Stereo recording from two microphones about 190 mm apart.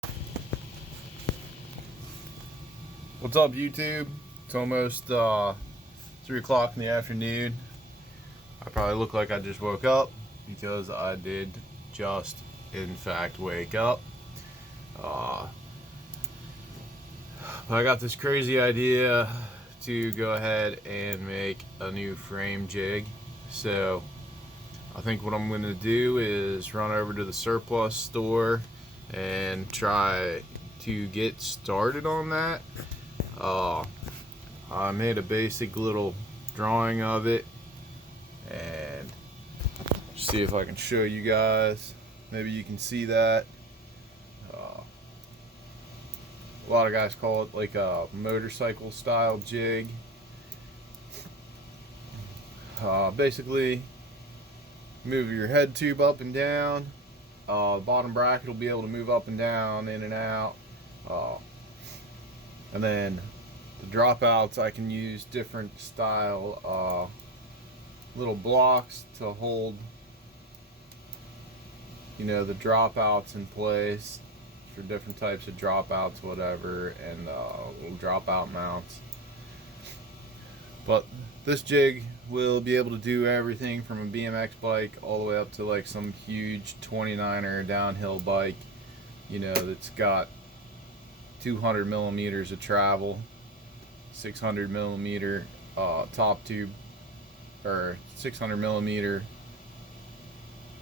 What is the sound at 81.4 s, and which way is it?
Speech, 70° right (ahead or behind).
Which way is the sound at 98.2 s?
65° right (ahead or behind).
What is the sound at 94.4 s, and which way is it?
Speech, 70° right (ahead or behind).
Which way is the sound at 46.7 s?
65° right (ahead or behind).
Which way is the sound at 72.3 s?
65° right (ahead or behind).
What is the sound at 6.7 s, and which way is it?
Speech, 15° right (ahead or behind).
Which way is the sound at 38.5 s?
Centre (ahead or behind).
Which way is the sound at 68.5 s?
65° right (ahead or behind).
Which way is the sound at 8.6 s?
Centre (ahead or behind).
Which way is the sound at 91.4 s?
70° right (ahead or behind).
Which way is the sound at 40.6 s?
60° right (ahead or behind).